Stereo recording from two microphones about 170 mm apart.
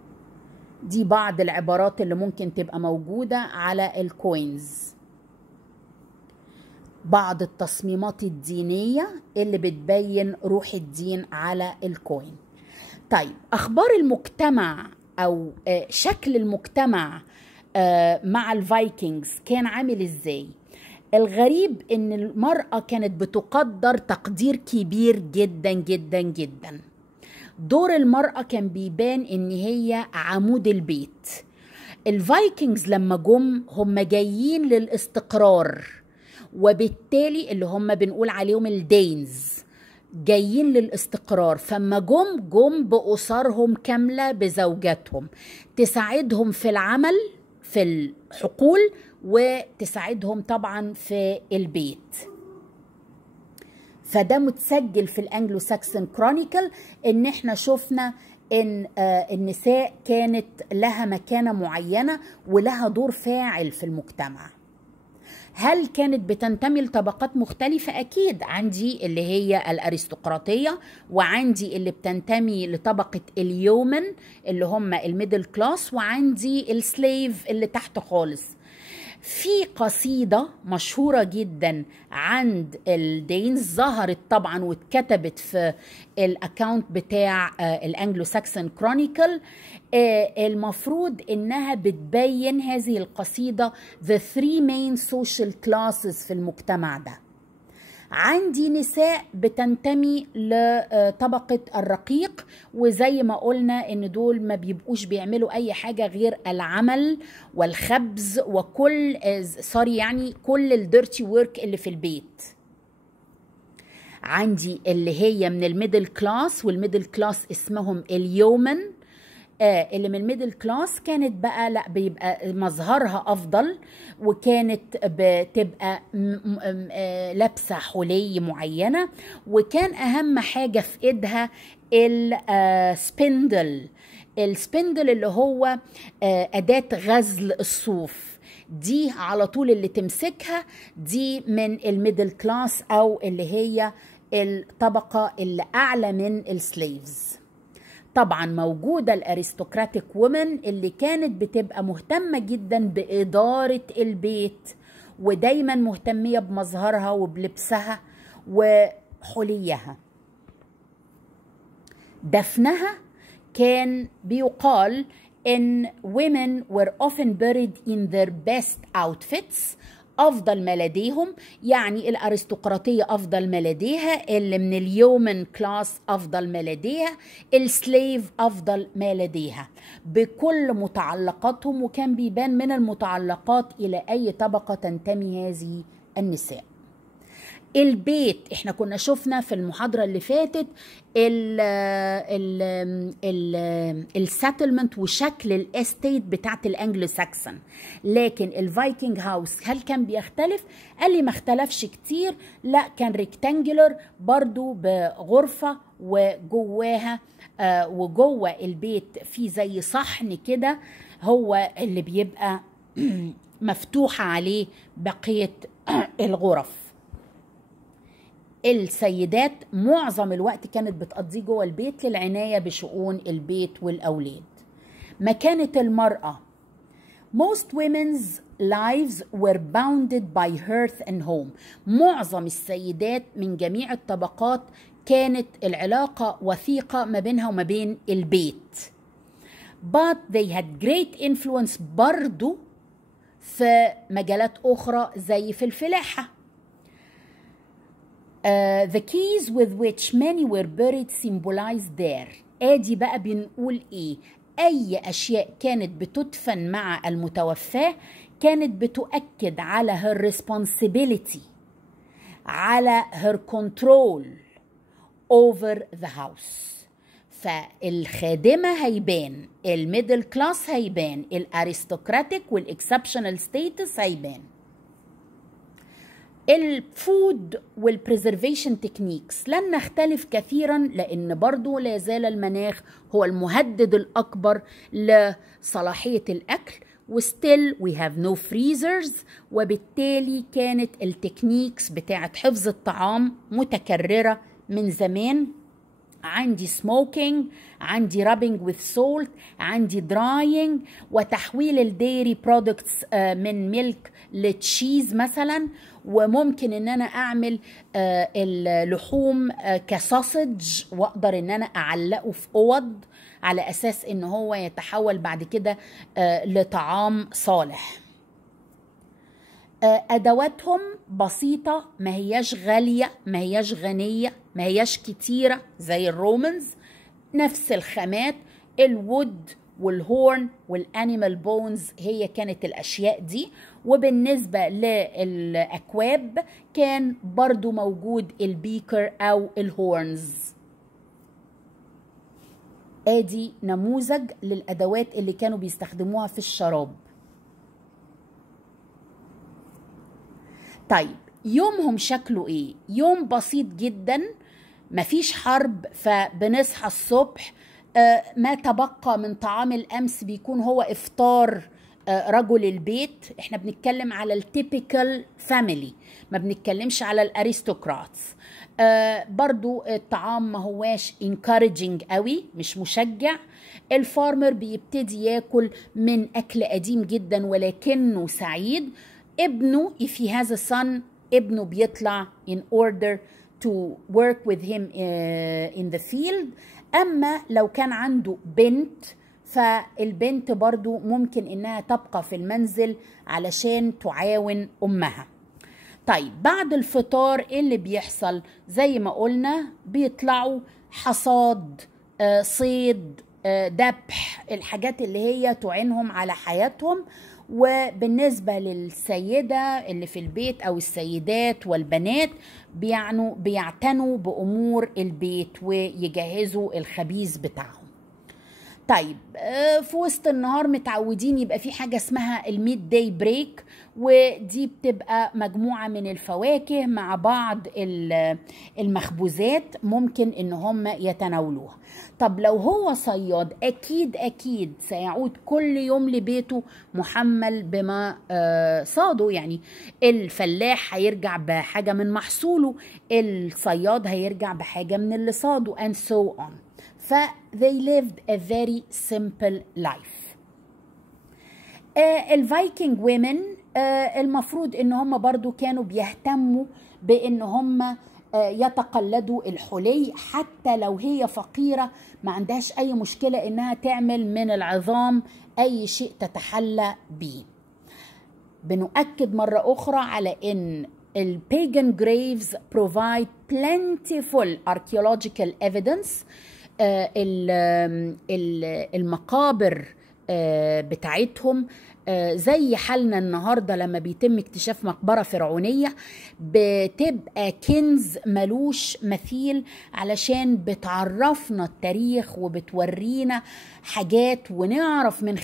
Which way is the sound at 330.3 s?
10° right (ahead or behind).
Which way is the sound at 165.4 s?
10° right (ahead or behind).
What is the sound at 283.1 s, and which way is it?
A woman's voice, 5° left (ahead or behind).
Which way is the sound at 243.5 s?
Centre (ahead or behind).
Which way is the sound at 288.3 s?
5° left (ahead or behind).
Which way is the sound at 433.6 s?
10° left (ahead or behind).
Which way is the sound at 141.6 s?
5° right (ahead or behind).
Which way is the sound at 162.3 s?
10° right (ahead or behind).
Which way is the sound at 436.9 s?
15° right (ahead or behind).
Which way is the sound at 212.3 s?
10° right (ahead or behind).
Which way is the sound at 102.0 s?
Centre (ahead or behind).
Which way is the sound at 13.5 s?
5° right (ahead or behind).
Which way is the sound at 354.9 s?
Centre (ahead or behind).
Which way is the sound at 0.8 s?
20° right (ahead or behind).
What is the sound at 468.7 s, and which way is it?
A woman's voice, 15° right (ahead or behind).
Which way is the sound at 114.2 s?
10° right (ahead or behind).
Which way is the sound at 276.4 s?
5° right (ahead or behind).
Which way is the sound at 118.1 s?
5° right (ahead or behind).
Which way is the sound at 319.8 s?
20° right (ahead or behind).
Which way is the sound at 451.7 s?
15° right (ahead or behind).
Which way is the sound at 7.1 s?
20° right (ahead or behind).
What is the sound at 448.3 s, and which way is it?
A woman's voice, centre (ahead or behind).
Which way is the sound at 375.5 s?
20° left (ahead or behind).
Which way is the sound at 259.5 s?
10° right (ahead or behind).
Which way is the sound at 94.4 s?
10° right (ahead or behind).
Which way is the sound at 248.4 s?
5° right (ahead or behind).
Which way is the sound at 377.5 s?
10° left (ahead or behind).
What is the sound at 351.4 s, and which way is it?
A woman's voice, centre (ahead or behind).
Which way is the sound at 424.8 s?
5° right (ahead or behind).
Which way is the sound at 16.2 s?
Centre (ahead or behind).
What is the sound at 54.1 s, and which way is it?
A woman's voice, 20° right (ahead or behind).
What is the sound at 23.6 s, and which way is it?
A woman's voice, centre (ahead or behind).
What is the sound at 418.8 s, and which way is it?
A woman's voice, 15° right (ahead or behind).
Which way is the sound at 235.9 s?
Centre (ahead or behind).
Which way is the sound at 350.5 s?
20° right (ahead or behind).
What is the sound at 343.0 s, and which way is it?
A woman's voice, 15° right (ahead or behind).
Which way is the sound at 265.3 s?
10° right (ahead or behind).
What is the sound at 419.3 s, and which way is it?
A woman's voice, centre (ahead or behind).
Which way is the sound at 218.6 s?
5° right (ahead or behind).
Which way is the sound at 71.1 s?
Centre (ahead or behind).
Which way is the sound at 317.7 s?
20° right (ahead or behind).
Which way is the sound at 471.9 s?
10° right (ahead or behind).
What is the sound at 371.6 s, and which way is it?
A woman's voice, 5° right (ahead or behind).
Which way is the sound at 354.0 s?
5° right (ahead or behind).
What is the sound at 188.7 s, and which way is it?
A woman's voice, centre (ahead or behind).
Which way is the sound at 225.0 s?
5° right (ahead or behind).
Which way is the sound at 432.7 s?
25° left (ahead or behind).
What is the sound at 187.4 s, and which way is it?
A woman's voice, 10° right (ahead or behind).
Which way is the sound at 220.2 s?
15° right (ahead or behind).